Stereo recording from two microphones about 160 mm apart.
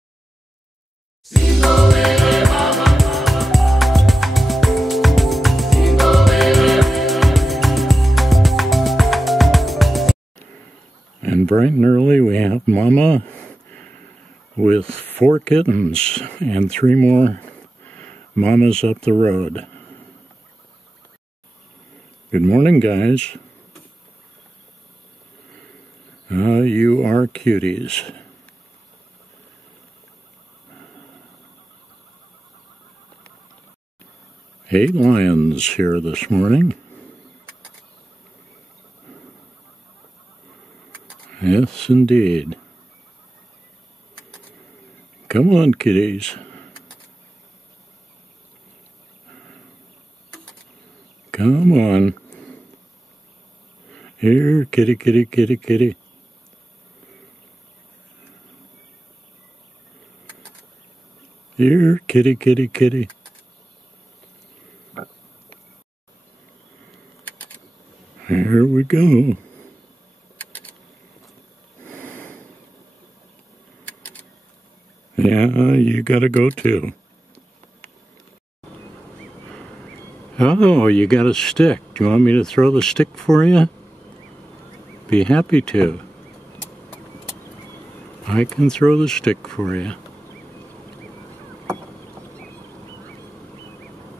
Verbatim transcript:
And bright and early we have Mama with four kittens and three more mamas up the road. Good morning, guys. Ah, uh, you are cuties. Eight lions here this morning. Yes, indeed. Come on, kitties. Come on. Here, kitty, kitty, kitty, kitty. Here, kitty, kitty, kitty. Here we go. Yeah, you gotta go too. Oh, you got a stick. Do you want me to throw the stick for you? Be happy to. I can throw the stick for you.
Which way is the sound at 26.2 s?
10° left (ahead or behind).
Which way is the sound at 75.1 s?
5° left (ahead or behind).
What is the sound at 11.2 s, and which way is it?
Speech, 5° left (ahead or behind).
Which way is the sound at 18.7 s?
40° right (ahead or behind).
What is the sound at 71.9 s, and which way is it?
Sniff, 10° left (ahead or behind).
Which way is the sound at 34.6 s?
5° left (ahead or behind).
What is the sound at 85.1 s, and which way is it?
Speech, 5° left (ahead or behind).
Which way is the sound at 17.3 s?
10° left (ahead or behind).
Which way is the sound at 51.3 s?
5° left (ahead or behind).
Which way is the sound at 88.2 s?
5° left (ahead or behind).